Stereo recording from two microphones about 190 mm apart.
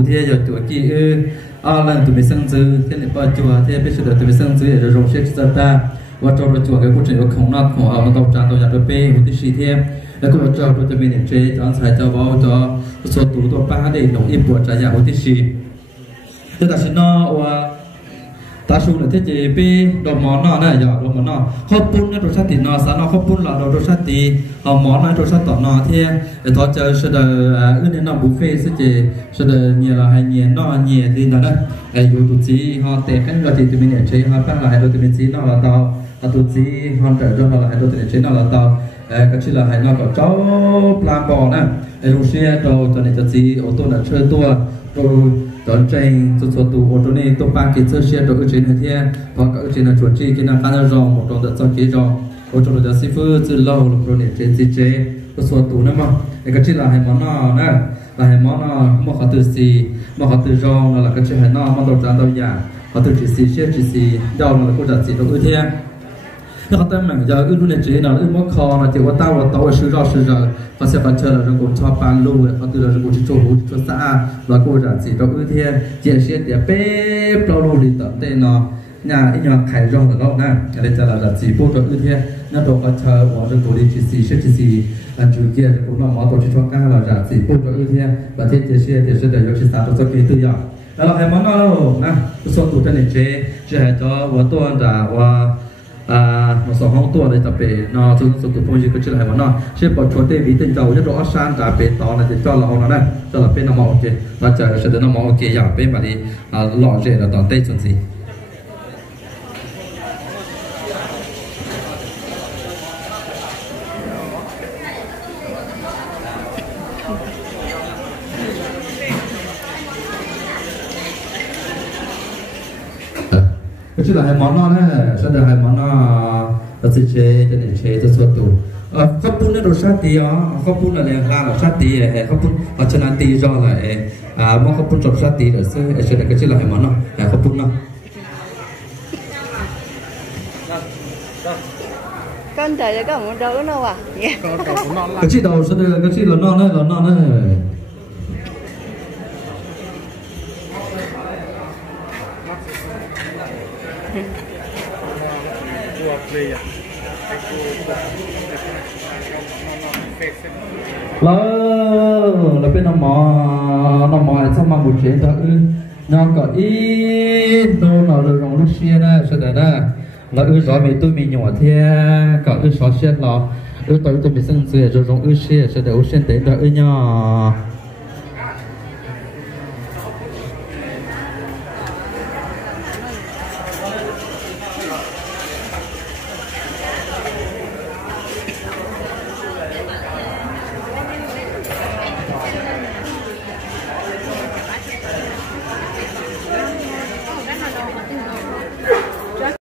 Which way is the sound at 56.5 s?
55° left (ahead or behind).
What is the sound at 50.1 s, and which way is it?
A man's voice, 25° left (ahead or behind).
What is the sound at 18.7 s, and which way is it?
Speech, 60° left (ahead or behind).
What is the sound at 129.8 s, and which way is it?
A man's voice, 55° left (ahead or behind).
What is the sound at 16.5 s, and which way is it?
Speech, 40° left (ahead or behind).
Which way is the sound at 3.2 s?
20° left (ahead or behind).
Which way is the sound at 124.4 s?
45° left (ahead or behind).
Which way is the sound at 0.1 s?
15° left (ahead or behind).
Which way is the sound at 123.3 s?
40° left (ahead or behind).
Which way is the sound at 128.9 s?
60° left (ahead or behind).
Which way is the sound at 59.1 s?
60° left (ahead or behind).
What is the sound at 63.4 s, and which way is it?
A man's voice, 35° left (ahead or behind).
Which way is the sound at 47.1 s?
30° left (ahead or behind).